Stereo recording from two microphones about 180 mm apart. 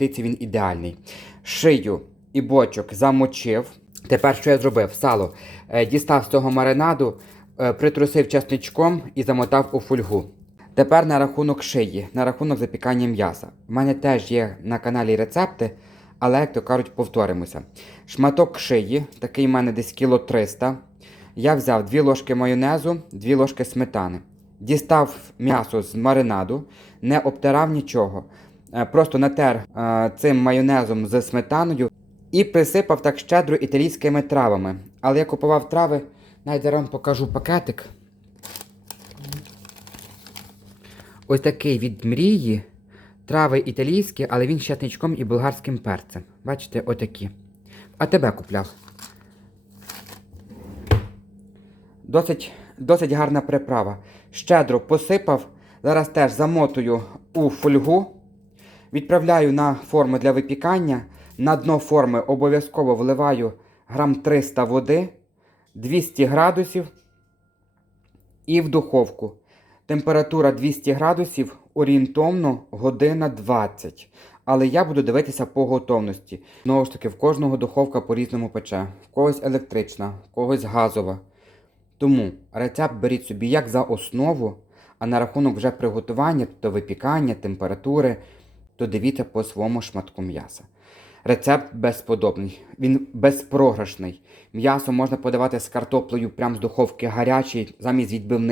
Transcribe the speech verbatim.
птиці він ідеальний. Шию і бочок замочив. Тепер що я зробив? Сало дістав з цього маринаду, притрусив чесничком і замотав у фольгу. Тепер на рахунок шиї, на рахунок запікання м'яса. У мене теж є на каналі рецепти, але, як то кажуть, повторимося. Шматок шиї, такий в мене десь кіло триста. Я взяв дві ложки майонезу, дві ложки сметани. Дістав м'ясо з маринаду, не обтирав нічого. Просто натер е, цим майонезом з сметаною і присипав так щедро італійськими травами. Але я купував трави, навіть зараз вам покажу пакетик. Ось такий від Мрії. Трави італійські, але він з чесничком і болгарським перцем. Бачите, отакі. А тебе купляв. Досить, досить гарна приправа. Щедро посипав. Зараз теж замотую у фольгу. Відправляю на форму для випікання. На дно форми обов'язково вливаю грам триста води, двісті градусів і в духовку. Температура двісті градусів, орієнтовно година двадцять. Але я буду дивитися по готовності. Знову ж таки, в кожного духовка по-різному пече. В когось електрична, в когось газова. Тому рецепт беріть собі як за основу, а на рахунок вже приготування, тобто випікання, температури, то дивіться по своєму шматку м'яса. Рецепт безподобний, він безпрограшний. М'ясо можна подавати з картоплею прямо з духовки гарячий, замість відбивни.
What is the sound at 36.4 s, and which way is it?
Speech, 25° left (ahead or behind).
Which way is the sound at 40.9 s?
10° left (ahead or behind).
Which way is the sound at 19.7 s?
Centre (ahead or behind).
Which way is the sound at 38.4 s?
25° left (ahead or behind).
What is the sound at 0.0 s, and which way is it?
Speech, centre (ahead or behind).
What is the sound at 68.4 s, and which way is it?
Speech, 5° right (ahead or behind).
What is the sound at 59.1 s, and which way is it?
Speech, centre (ahead or behind).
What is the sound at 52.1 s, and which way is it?
Speech, 5° right (ahead or behind).